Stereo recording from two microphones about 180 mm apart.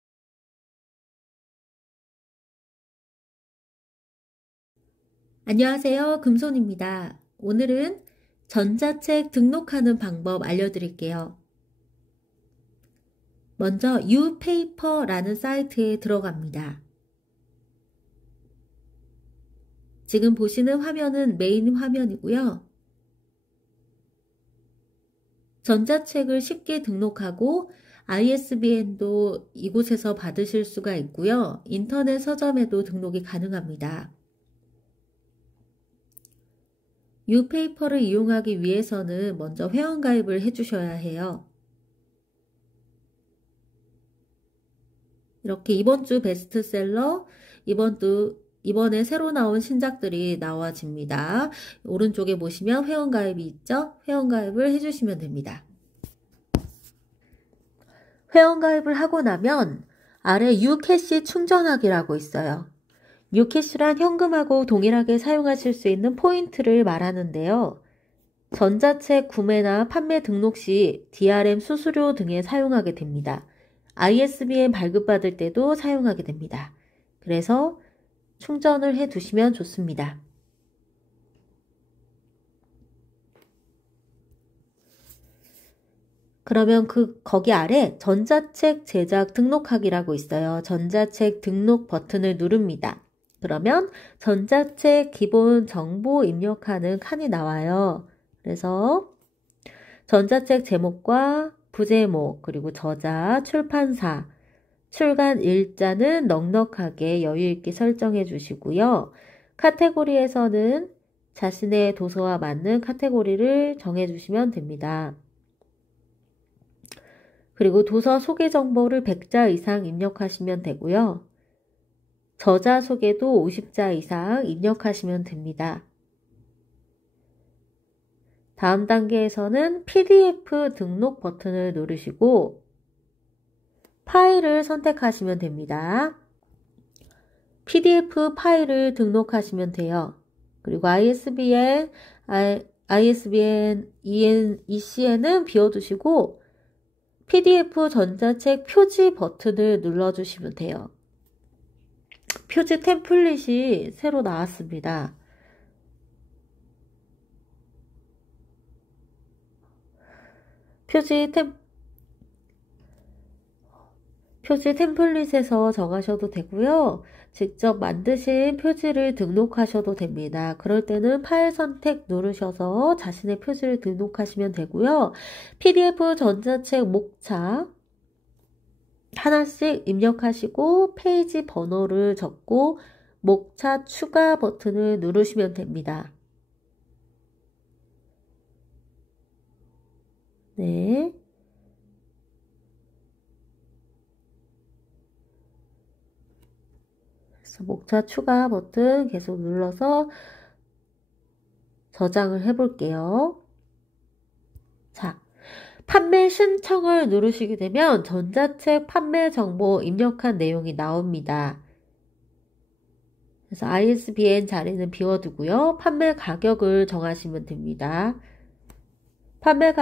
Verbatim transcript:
안녕하세요. 금손입니다. 오늘은 전자책 등록하는 방법 알려드릴게요. 먼저 유페이퍼라는 사이트에 들어갑니다. 지금 보시는 화면은 메인 화면이고요. 전자책을 쉽게 등록하고 아이에스비엔도 이곳에서 받으실 수가 있고요. 인터넷 서점에도 등록이 가능합니다. 유페이퍼를 이용하기 위해서는 먼저 회원가입을 해주셔야 해요. 이렇게 이번 주 베스트셀러, 이번 주, 이번에 새로 나온 신작들이 나와집니다. 오른쪽에 보시면 회원가입이 있죠? 회원가입을 해주시면 됩니다. 회원가입을 하고 나면 아래 유캐시 충전하기라고 있어요. 유캐시란 현금하고 동일하게 사용하실 수 있는 포인트를 말하는데요. 전자책 구매나 판매 등록 시 디알엠 수수료 등에 사용하게 됩니다. 아이에스비엔 발급받을 때도 사용하게 됩니다. 그래서 충전을 해 두시면 좋습니다. 그러면 그 거기 아래 전자책 제작 등록하기라고 있어요. 전자책 등록 버튼을 누릅니다. 그러면 전자책 기본 정보 입력하는 칸이 나와요. 그래서 전자책 제목과 부제목, 그리고 저자, 출판사, 출간 일자는 넉넉하게 여유있게 설정해 주시고요. 카테고리에서는 자신의 도서와 맞는 카테고리를 정해 주시면 됩니다. 그리고 도서 소개 정보를 백 자 이상 입력하시면 되고요. 저자 소개도 오십 자 이상 입력하시면 됩니다. 다음 단계에서는 피디에프 등록 버튼을 누르시고 파일을 선택하시면 됩니다. 피디에프 파일을 등록하시면 돼요. 그리고 아이에스비엔, 아이에스비엔, 이씨엔은 비워두시고 피디에프 전자책 표지 버튼을 눌러주시면 돼요. 표지 템플릿이 새로 나왔습니다. 표지 템, 표지 템플릿에서 정하셔도 되고요. 직접 만드신 표지를 등록하셔도 됩니다. 그럴 때는 파일 선택 누르셔서 자신의 표지를 등록하시면 되고요. 피디에프 전자책 목차 하나씩 입력하시고 페이지 번호를 적고 목차 추가 버튼을 누르시면 됩니다. 네. 그래서 목차 추가 버튼 계속 눌러서 저장을 해 볼게요. 자. 판매 신청을 누르시게 되면 전자책 판매 정보 입력한 내용이 나옵니다. 그래서 아이에스비엔 자리는 비워두고요. 판매 가격을 정하시면 됩니다. 판매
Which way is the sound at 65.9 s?
Centre (ahead or behind).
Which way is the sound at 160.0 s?
10° left (ahead or behind).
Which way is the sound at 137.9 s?
5° left (ahead or behind).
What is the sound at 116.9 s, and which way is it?
Speech, 5° left (ahead or behind).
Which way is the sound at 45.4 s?
5° left (ahead or behind).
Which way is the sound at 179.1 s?
5° left (ahead or behind).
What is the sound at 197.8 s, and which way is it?
A woman's voice, 10° left (ahead or behind).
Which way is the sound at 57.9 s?
5° left (ahead or behind).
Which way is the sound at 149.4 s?
Centre (ahead or behind).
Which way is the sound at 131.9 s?
10° left (ahead or behind).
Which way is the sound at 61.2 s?
Centre (ahead or behind).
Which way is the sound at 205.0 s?
10° left (ahead or behind).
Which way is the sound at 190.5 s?
10° left (ahead or behind).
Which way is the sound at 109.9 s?
10° left (ahead or behind).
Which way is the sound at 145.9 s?
10° left (ahead or behind).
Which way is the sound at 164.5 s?
10° left (ahead or behind).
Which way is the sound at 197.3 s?
10° left (ahead or behind).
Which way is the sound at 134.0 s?
10° left (ahead or behind).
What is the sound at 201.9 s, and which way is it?
A woman's voice, 10° left (ahead or behind).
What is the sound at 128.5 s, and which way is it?
Speech, 10° left (ahead or behind).